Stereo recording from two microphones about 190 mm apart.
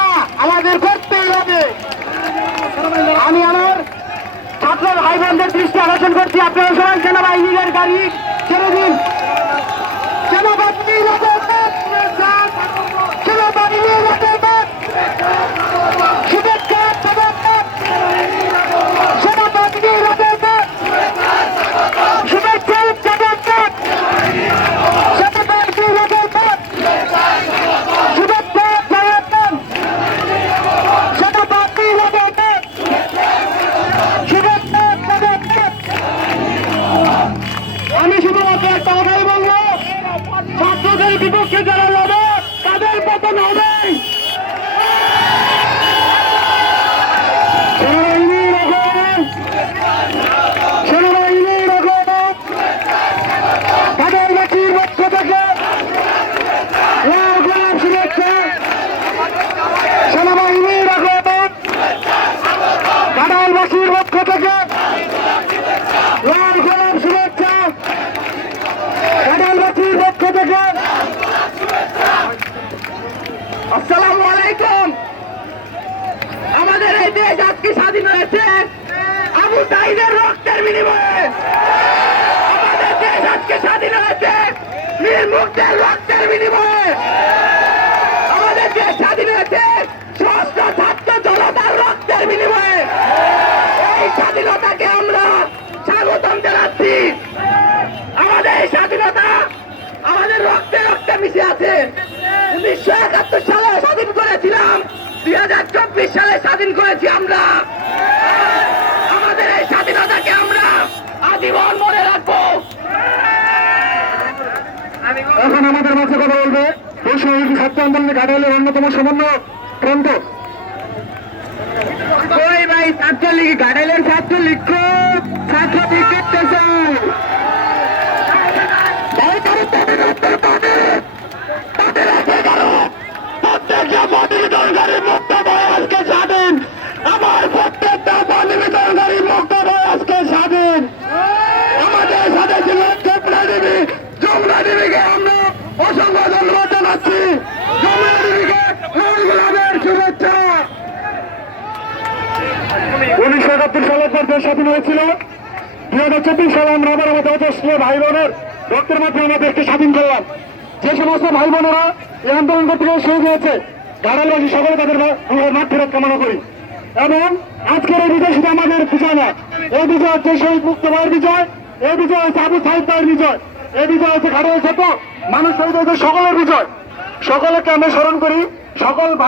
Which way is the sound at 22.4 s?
10° left (ahead or behind).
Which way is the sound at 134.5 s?
40° left (ahead or behind).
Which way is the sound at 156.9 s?
45° left (ahead or behind).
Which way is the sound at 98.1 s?
45° left (ahead or behind).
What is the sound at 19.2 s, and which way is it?
Run, 20° left (ahead or behind).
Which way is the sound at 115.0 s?
50° left (ahead or behind).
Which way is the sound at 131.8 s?
55° left (ahead or behind).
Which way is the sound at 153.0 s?
50° left (ahead or behind).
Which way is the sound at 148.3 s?
60° left (ahead or behind).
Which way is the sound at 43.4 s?
50° left (ahead or behind).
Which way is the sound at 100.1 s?
55° left (ahead or behind).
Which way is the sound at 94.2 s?
40° left (ahead or behind).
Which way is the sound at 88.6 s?
45° left (ahead or behind).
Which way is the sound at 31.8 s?
30° left (ahead or behind).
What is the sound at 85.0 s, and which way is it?
Speech, 55° left (ahead or behind).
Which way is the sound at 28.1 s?
20° left (ahead or behind).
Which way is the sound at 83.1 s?
45° left (ahead or behind).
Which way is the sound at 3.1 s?
20° left (ahead or behind).